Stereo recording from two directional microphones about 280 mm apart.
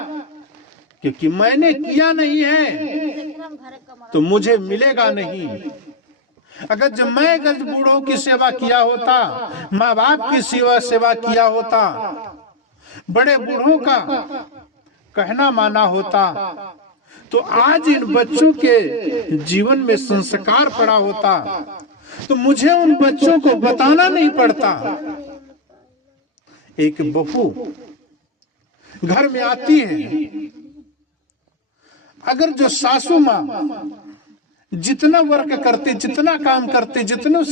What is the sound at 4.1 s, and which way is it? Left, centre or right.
A man's voice, left.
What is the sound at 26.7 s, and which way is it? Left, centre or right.
Speech, left.